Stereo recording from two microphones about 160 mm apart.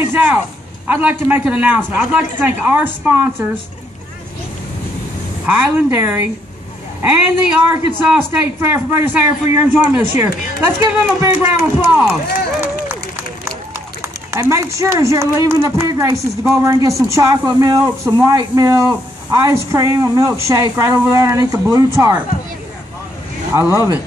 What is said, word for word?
Out. I'd like to make an announcement. I'd like to thank our sponsors, Highland Dairy, and the Arkansas State Fair for bringing us here for your enjoyment this year. Let's give them a big round of applause. And make sure as you're leaving the pig races to go over and get some chocolate milk, some white milk, ice cream, a milkshake right over there underneath the blue tarp. I love it.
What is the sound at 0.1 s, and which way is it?
Speech, 10° right (ahead or behind).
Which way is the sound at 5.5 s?
15° right (ahead or behind).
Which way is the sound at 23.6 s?
20° right (ahead or behind).